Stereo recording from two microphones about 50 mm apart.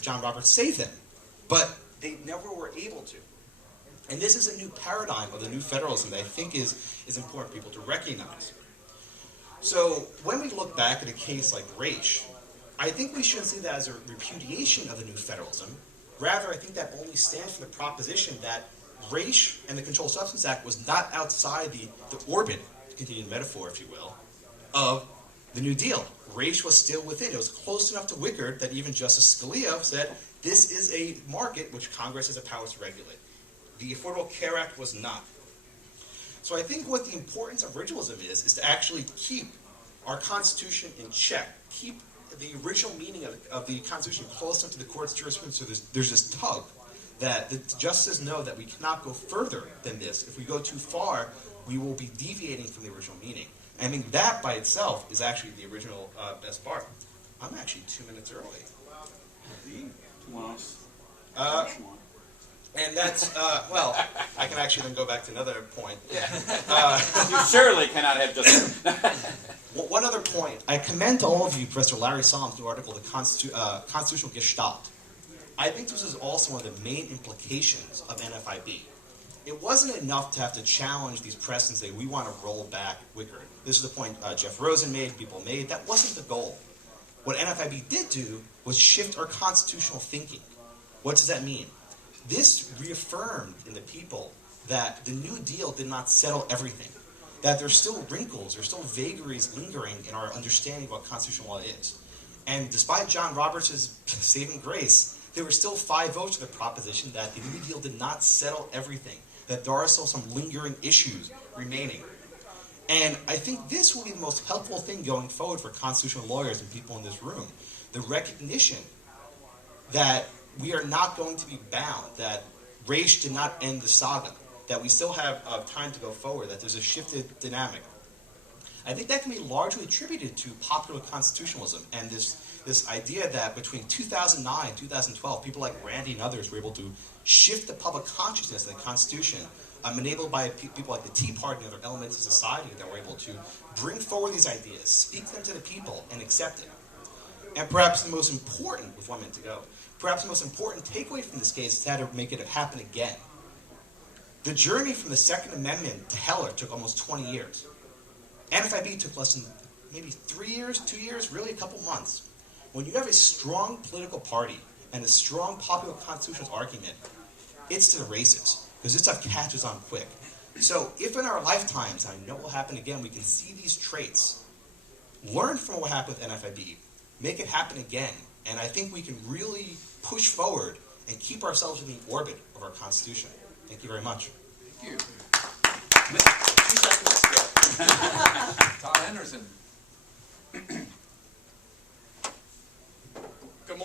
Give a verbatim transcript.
John Roberts save him. But they never were able to. And this is a new paradigm of the new federalism that I think is, is important for people to recognize. So when we look back at a case like Raich, I think we shouldn't see that as a repudiation of the new federalism. Rather, I think that only stands for the proposition that Raich and the Controlled Substance Act was not outside the, the orbit, to continue the metaphor, if you will, of the New Deal. Raich was still within. It was close enough to Wickard that even Justice Scalia said, this is a market which Congress has the power to regulate. The Affordable Care Act was not. So I think what the importance of originalism is, is to actually keep our Constitution in check, keep the original meaning of, of the Constitution close enough to the court's jurisprudence, so there's, there's this tug that the justices know that we cannot go further than this. If we go too far, we will be deviating from the original meaning. And I think that by itself is actually the original uh, best part. I'm actually two minutes early. Uh, and that's, uh, well, I can actually then go back to another point. Yeah. Uh, you surely cannot have just... One other point. I commend to all of you Professor Larry Solom's new article, The Constitu uh, Constitutional Gestalt. I think this is also one of the main implications of N F I B. It wasn't enough to have to challenge these precedents and say, we want to roll back Wickard. This is the point uh, Jeff Rosen made, people made. That wasn't the goal. What N F I B did do was shift our constitutional thinking. What does that mean? This reaffirmed in the people that the New Deal did not settle everything, that there's still wrinkles, there's still vagaries lingering in our understanding of what constitutional law is. And despite John Roberts' saving grace, there were still five votes to the proposition that the New Deal did not settle everything, that there are still some lingering issues remaining. And I think this will be the most helpful thing going forward for constitutional lawyers and people in this room, the recognition that we are not going to be bound, that Raich did not end the saga, that we still have uh, time to go forward, that there's a shifted dynamic. I think that can be largely attributed to popular constitutionalism and this, this idea that between two thousand nine and two thousand twelve, people like Randy and others were able to shift the public consciousness in the Constitution, um, enabled by pe people like the Tea Party and other elements of society that were able to bring forward these ideas, speak them to the people, and accept it. And perhaps the most important, with one minute to go, perhaps the most important takeaway from this case is how to make it happen again. The journey from the Second Amendment to Heller took almost twenty years. N F I B took less than maybe three years, two years, really a couple months. When you have a strong political party and a strong popular constitutional argument, it's to the races, because this stuff catches on quick. So if in our lifetimes, I know it will happen again, we can see these traits, learn from what happened with N F I B, make it happen again, and I think we can really push forward and keep ourselves in the orbit of our Constitution. Thank you very much. Thank you. Two seconds to go. Todd Henderson.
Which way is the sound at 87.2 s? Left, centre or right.
Right.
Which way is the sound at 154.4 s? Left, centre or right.
Right.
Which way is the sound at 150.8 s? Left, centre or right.
Right.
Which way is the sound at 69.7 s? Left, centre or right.
Right.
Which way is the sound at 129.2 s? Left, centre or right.
Right.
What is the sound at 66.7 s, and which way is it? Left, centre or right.
Speech, right.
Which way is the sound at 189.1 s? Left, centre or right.
Centre.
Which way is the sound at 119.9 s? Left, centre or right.
Right.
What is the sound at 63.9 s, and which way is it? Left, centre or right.
A man's voice, left.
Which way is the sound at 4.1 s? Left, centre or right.
Right.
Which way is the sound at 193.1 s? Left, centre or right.
Centre.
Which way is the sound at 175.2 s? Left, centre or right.
Right.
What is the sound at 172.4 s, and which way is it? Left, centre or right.
Speech, right.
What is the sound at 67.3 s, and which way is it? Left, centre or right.
A man's voice, left.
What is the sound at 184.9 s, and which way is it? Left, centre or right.
Clapping, left.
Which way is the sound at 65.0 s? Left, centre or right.
Right.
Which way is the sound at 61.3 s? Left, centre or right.
Right.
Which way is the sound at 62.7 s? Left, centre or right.
Right.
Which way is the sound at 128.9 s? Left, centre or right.
Right.